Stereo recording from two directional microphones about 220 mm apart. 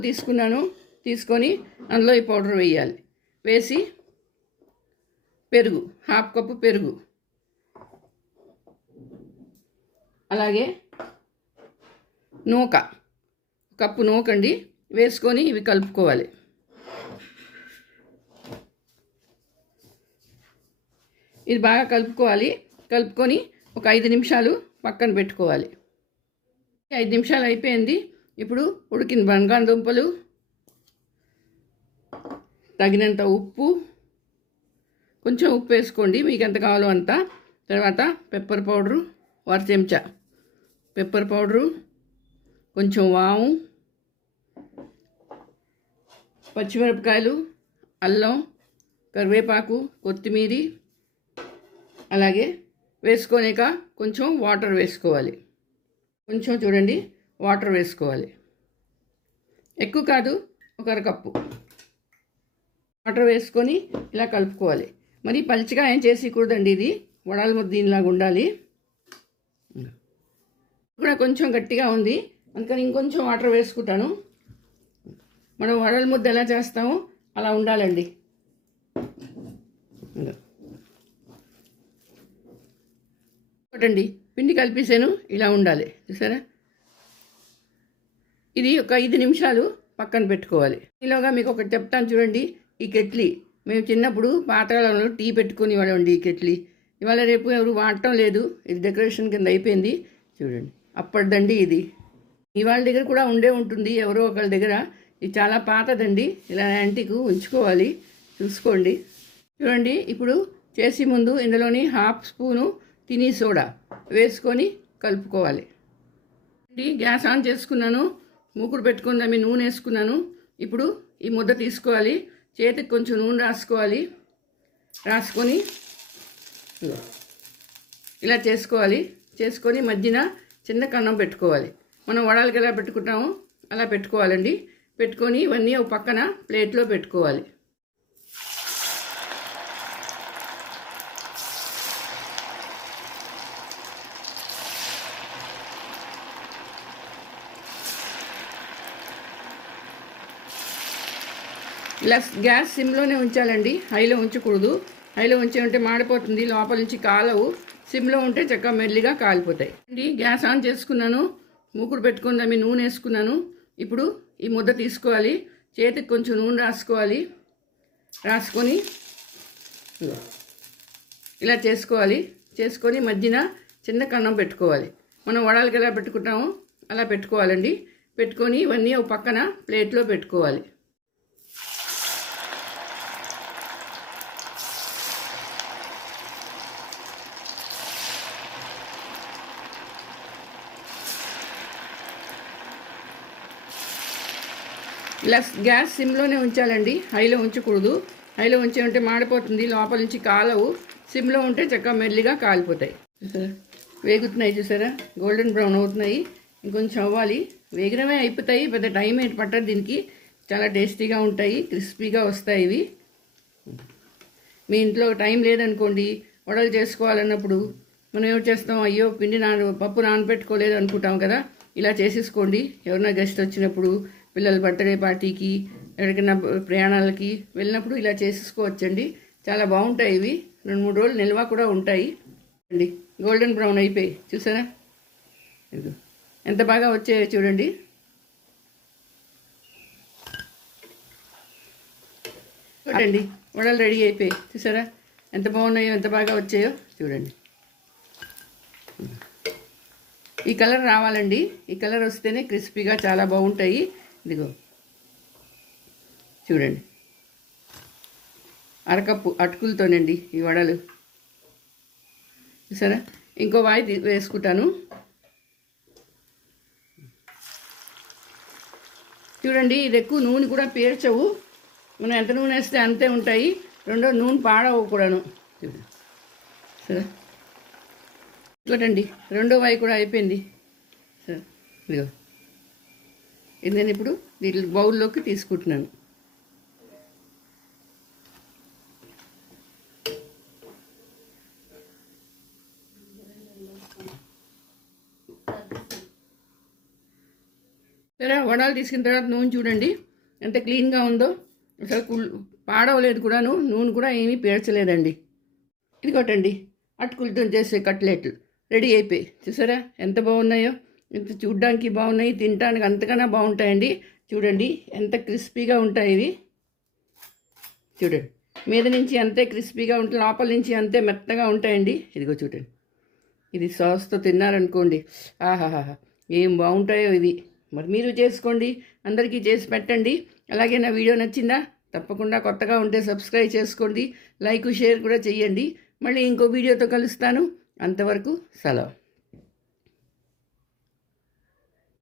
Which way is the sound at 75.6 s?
35° left (ahead or behind).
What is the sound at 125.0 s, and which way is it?
Speech, 45° left (ahead or behind).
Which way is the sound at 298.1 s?
45° left (ahead or behind).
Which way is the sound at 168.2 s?
50° left (ahead or behind).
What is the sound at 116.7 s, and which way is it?
Speech, 50° left (ahead or behind).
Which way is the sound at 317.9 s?
35° left (ahead or behind).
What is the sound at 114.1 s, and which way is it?
Speech, 45° left (ahead or behind).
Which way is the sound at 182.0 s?
10° right (ahead or behind).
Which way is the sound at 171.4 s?
50° left (ahead or behind).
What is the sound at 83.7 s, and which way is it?
A woman's voice, 45° left (ahead or behind).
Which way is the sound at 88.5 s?
50° left (ahead or behind).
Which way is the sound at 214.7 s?
45° left (ahead or behind).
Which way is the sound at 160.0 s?
50° left (ahead or behind).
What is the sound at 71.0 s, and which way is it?
A woman's voice, 45° left (ahead or behind).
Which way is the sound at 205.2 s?
45° left (ahead or behind).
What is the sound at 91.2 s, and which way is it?
Speech, 45° left (ahead or behind).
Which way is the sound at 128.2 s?
50° left (ahead or behind).